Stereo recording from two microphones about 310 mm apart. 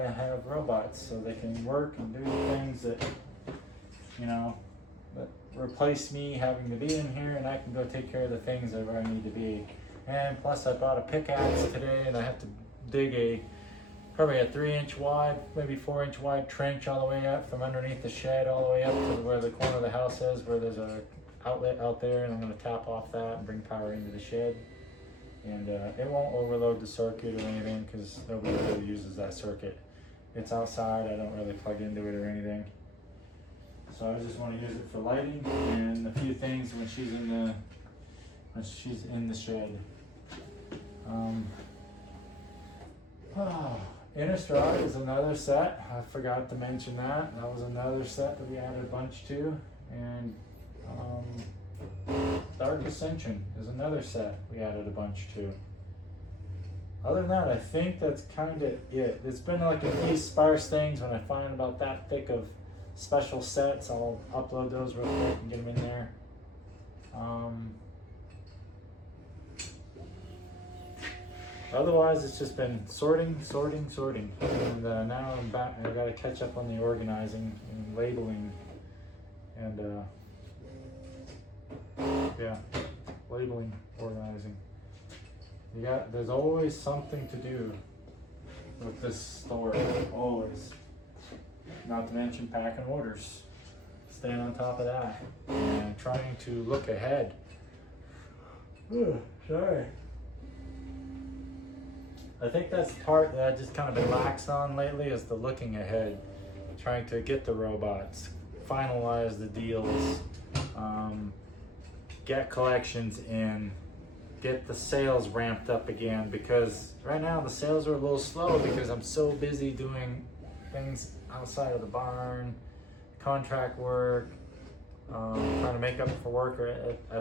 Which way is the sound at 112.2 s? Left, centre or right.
Centre.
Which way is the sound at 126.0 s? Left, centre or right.
Centre.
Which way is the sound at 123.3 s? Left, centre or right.
Centre.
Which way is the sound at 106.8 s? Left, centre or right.
Centre.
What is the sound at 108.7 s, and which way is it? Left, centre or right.
Speech, centre.